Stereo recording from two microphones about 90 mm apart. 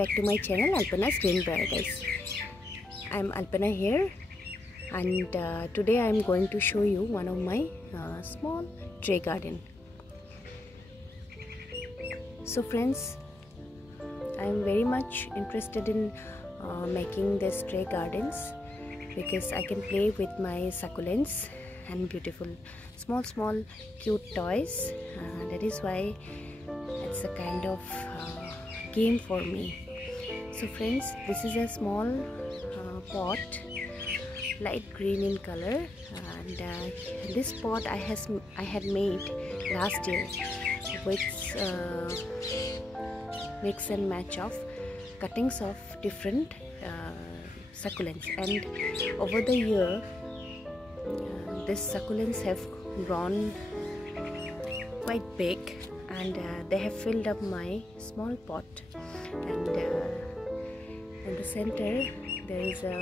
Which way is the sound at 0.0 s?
20° left (ahead or behind).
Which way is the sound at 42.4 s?
40° left (ahead or behind).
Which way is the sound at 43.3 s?
15° left (ahead or behind).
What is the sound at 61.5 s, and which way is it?
Speech, 20° left (ahead or behind).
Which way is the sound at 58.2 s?
25° left (ahead or behind).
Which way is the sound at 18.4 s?
20° left (ahead or behind).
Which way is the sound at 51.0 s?
5° left (ahead or behind).